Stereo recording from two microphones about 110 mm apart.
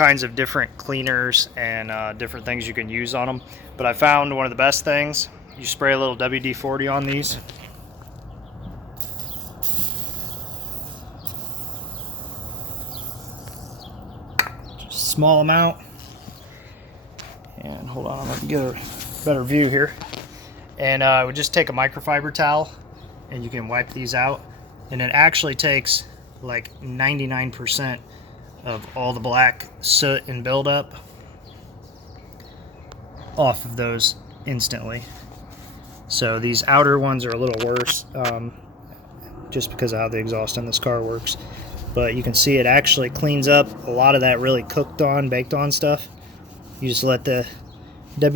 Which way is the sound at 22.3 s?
40° right (ahead or behind).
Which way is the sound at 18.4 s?
75° right (ahead or behind).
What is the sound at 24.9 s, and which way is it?
Speech, 50° right (ahead or behind).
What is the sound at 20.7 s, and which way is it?
Speech, 30° right (ahead or behind).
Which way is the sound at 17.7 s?
40° right (ahead or behind).